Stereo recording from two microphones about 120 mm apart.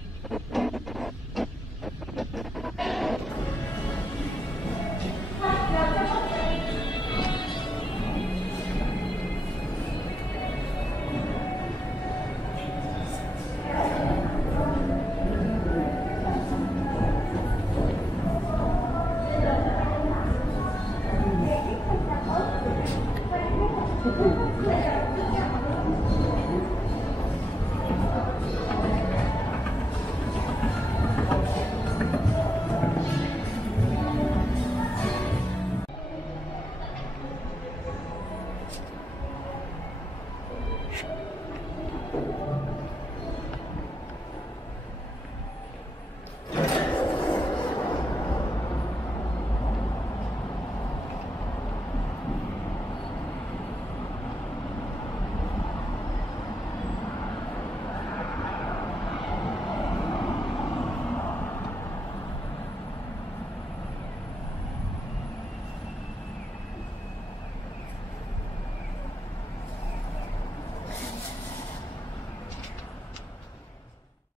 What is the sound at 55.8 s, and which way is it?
Vehicle, 35° left (ahead or behind).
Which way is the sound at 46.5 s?
30° left (ahead or behind).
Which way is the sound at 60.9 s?
15° left (ahead or behind).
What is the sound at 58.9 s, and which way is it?
Vehicle, 45° left (ahead or behind).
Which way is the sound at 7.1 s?
40° left (ahead or behind).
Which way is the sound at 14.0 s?
25° left (ahead or behind).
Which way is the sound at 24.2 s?
15° left (ahead or behind).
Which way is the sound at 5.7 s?
35° left (ahead or behind).